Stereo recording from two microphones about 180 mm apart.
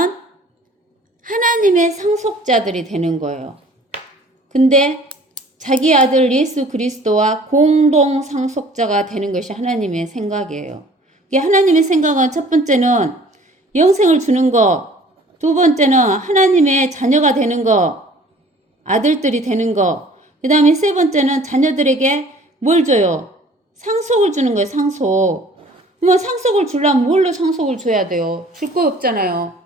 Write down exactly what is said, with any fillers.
하나님의 상속자들이 되는 거예요. 근데 자기 아들 예수 그리스도와 공동 상속자가 되는 것이 하나님의 생각이에요. 이게 하나님의 생각은 첫 번째는 영생을 주는 거, 두 번째는 하나님의 자녀가 되는 거, 아들들이 되는 거, 그 다음에 세 번째는 자녀들에게 뭘 줘요? 상속을 주는 거예요. 상속. 뭐 상속을 주려면 뭘로 상속을 줘야 돼요? 줄 거 없잖아요.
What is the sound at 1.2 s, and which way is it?
A woman's voice, 50° right (ahead or behind).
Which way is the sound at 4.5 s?
40° right (ahead or behind).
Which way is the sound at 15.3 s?
40° right (ahead or behind).